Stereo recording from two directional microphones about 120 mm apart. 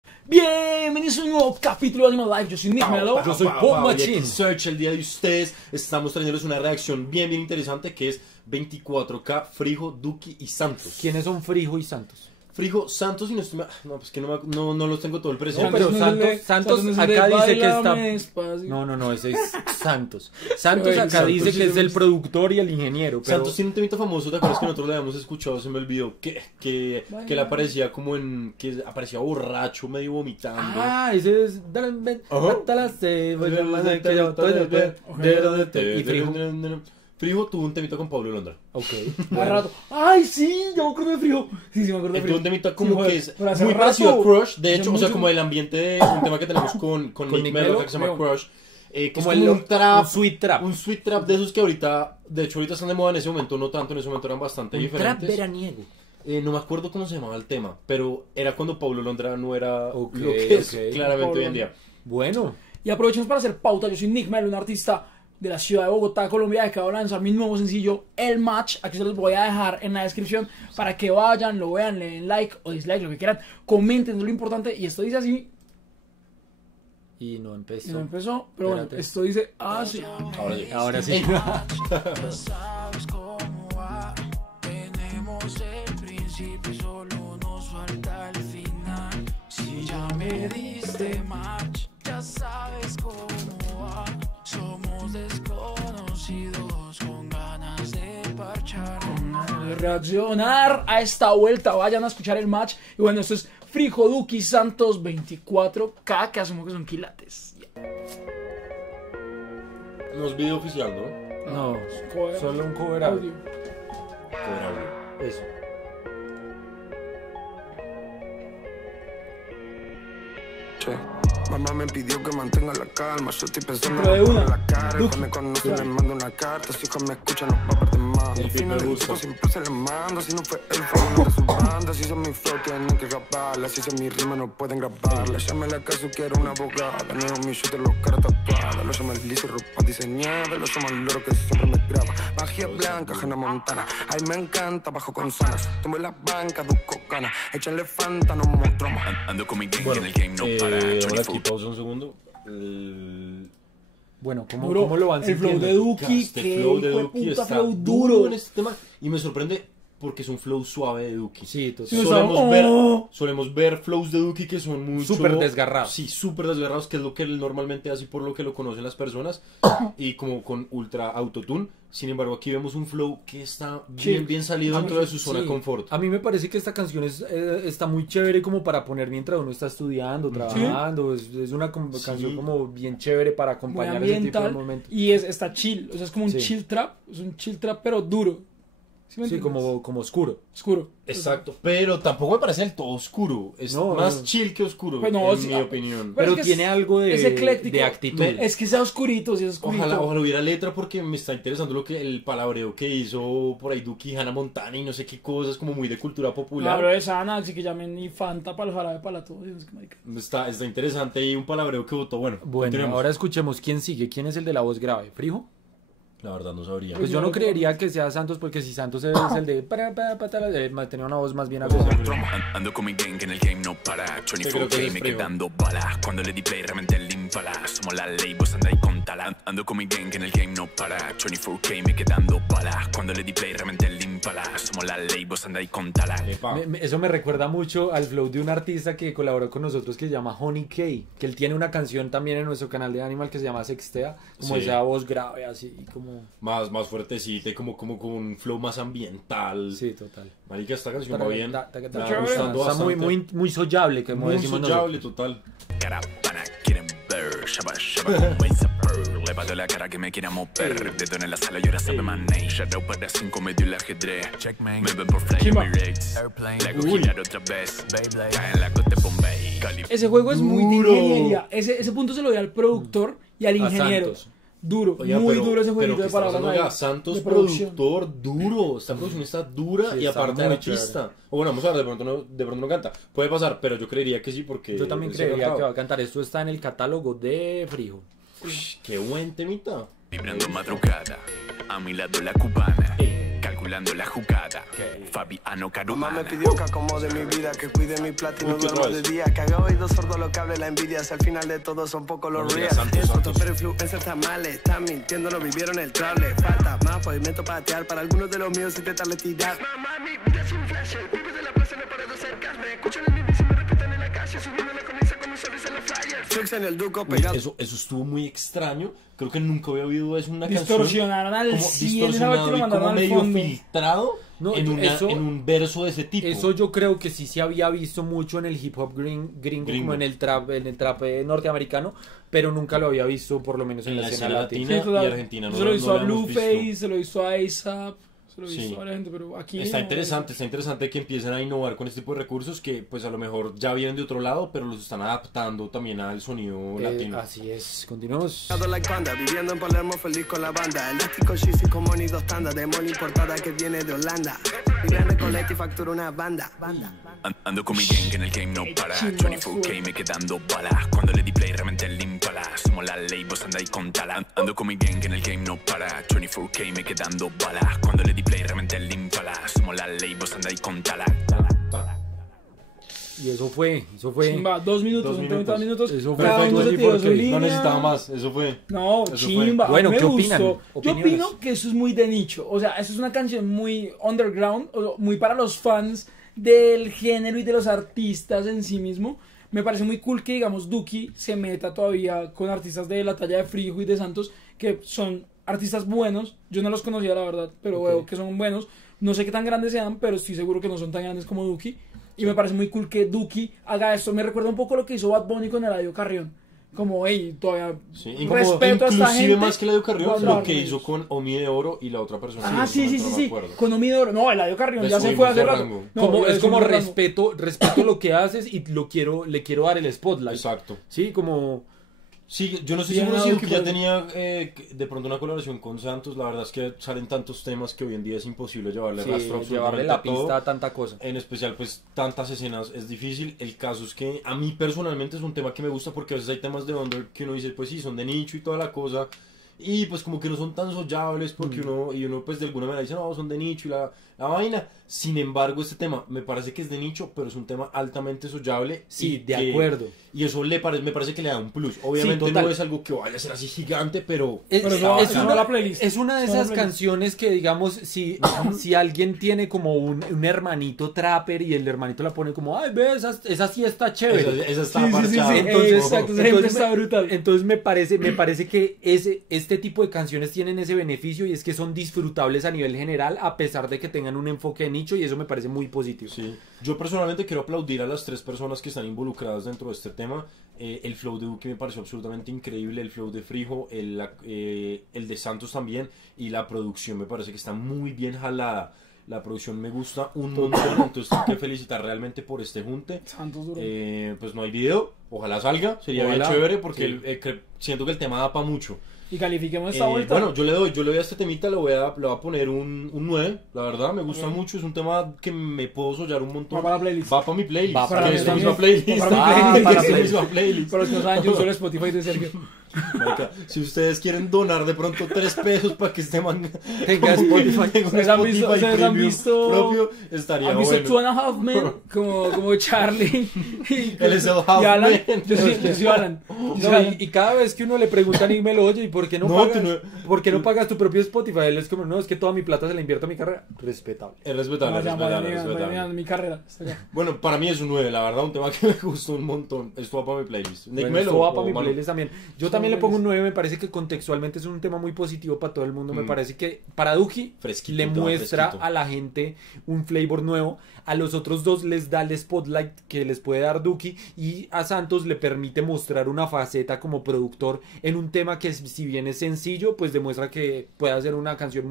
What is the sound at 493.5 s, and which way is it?
Speech, 40° left (ahead or behind).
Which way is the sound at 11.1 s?
25° right (ahead or behind).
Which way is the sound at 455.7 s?
30° right (ahead or behind).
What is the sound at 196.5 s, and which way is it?
Speech, 35° right (ahead or behind).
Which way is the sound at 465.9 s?
10° left (ahead or behind).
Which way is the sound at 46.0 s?
25° left (ahead or behind).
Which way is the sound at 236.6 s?
40° right (ahead or behind).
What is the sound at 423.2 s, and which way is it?
Speech, 40° left (ahead or behind).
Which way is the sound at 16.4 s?
45° right (ahead or behind).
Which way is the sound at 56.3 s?
40° left (ahead or behind).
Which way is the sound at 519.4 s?
40° left (ahead or behind).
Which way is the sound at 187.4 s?
10° left (ahead or behind).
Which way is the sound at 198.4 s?
15° left (ahead or behind).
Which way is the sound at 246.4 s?
45° left (ahead or behind).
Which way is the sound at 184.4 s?
10° left (ahead or behind).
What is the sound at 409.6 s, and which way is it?
Speech, 40° left (ahead or behind).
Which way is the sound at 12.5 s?
40° left (ahead or behind).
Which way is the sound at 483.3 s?
45° left (ahead or behind).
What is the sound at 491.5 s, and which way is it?
Speech, 45° left (ahead or behind).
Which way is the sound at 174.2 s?
40° left (ahead or behind).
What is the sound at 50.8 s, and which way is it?
Speech, 45° left (ahead or behind).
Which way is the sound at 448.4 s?
40° left (ahead or behind).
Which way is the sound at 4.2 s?
40° left (ahead or behind).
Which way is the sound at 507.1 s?
40° left (ahead or behind).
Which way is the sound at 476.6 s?
40° left (ahead or behind).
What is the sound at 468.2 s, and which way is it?
Speech, 25° right (ahead or behind).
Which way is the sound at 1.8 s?
15° left (ahead or behind).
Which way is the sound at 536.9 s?
40° left (ahead or behind).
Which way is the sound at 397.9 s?
15° left (ahead or behind).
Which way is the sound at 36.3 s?
40° left (ahead or behind).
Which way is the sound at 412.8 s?
15° left (ahead or behind).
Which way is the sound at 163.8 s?
40° left (ahead or behind).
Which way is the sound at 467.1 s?
25° right (ahead or behind).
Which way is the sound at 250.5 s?
45° left (ahead or behind).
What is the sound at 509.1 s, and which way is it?
A man's voice, 30° right (ahead or behind).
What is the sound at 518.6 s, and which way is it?
A man's voice, 15° left (ahead or behind).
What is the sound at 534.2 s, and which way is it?
Speech, 40° left (ahead or behind).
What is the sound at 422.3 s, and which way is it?
Speech, 40° left (ahead or behind).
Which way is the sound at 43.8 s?
40° left (ahead or behind).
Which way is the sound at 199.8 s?
45° left (ahead or behind).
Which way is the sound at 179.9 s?
25° right (ahead or behind).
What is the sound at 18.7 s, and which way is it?
Speech, 30° right (ahead or behind).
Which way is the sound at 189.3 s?
40° right (ahead or behind).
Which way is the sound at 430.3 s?
45° right (ahead or behind).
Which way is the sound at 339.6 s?
45° left (ahead or behind).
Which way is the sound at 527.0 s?
30° right (ahead or behind).